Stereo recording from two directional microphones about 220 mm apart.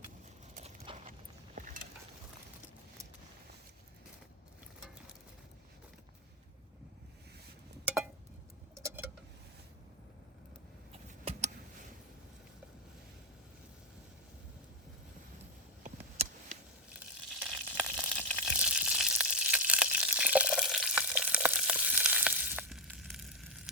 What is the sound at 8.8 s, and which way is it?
Vehicle, 10° right (ahead or behind).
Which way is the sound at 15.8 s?
35° right (ahead or behind).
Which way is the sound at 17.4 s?
Centre (ahead or behind).